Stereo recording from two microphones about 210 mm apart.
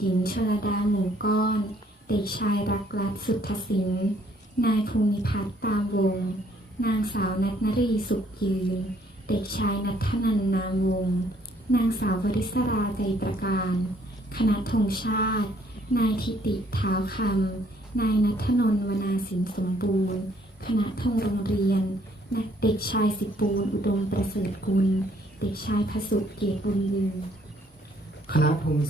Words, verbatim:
หญิงชลดาหมู่ก้อนเด็กชายรักรัตน์สุทธสินนายภูมิพัฒน์ตาวงศ์นางสาวนัทนรีสุขยืนเด็กชายณัฐนันท์นามวงศ์นางสาววริศราใจประการคณะธงชาตินายทิติเท้าคำนายณัฐนนท์วนาสินสมบูรณ์คณะธงโรงเรียนเด็กชายสิปูลอุดมประเสริฐกุลเด็กชายพสุเกียรติบุญยืนคณะธง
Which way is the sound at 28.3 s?
45° left (ahead or behind).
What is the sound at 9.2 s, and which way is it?
A woman's voice, 45° left (ahead or behind).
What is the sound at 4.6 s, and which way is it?
A woman's voice, 45° left (ahead or behind).